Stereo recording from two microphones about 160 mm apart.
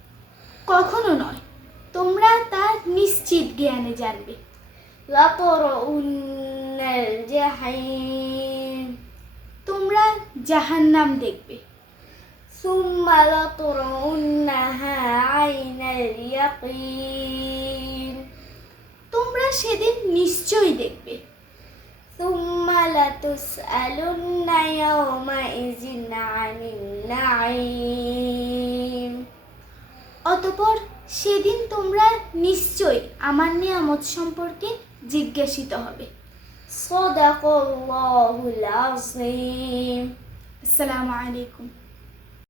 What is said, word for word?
কখনো নয়, তোমরা তার নিশ্চিত জ্ঞানে জানবে। লাতরাউন্নাল জাহিম, তোমরা জাহান্নাম দেখবে। সুম্মা লাতরাউন্নাহা আইনাল ইয়াকিন, তোমরা সেদিন নিশ্চয়ই দেখবে। সুম্মা লাতুসআলুন্না ইয়াওমাইযিন আনিন নাঈম, অতঃপর সেদিন তোমরা নিশ্চয়ই আমার নিয়ামত সম্পর্কে জিজ্ঞাসিত হবে। সাদাকাল্লাহুল আযীম। আসসালামু আলাইকুম।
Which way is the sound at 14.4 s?
20° left (ahead or behind).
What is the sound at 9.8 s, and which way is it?
A child's voice, 5° right (ahead or behind).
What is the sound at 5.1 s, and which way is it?
Child singing, 20° left (ahead or behind).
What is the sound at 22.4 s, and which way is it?
Child singing, 20° left (ahead or behind).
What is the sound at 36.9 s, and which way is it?
A woman's voice, 20° left (ahead or behind).